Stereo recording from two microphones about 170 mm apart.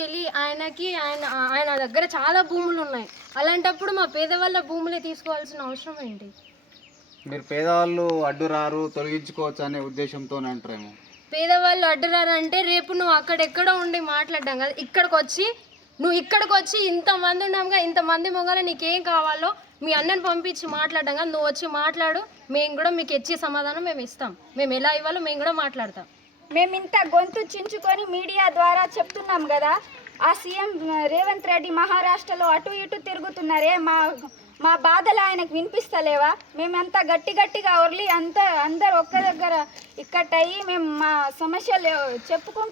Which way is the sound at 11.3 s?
25° right (ahead or behind).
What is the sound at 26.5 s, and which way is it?
A woman's voice, 55° right (ahead or behind).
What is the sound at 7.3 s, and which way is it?
Speech, 10° left (ahead or behind).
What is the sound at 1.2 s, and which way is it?
A woman's voice, 20° right (ahead or behind).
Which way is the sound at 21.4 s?
20° right (ahead or behind).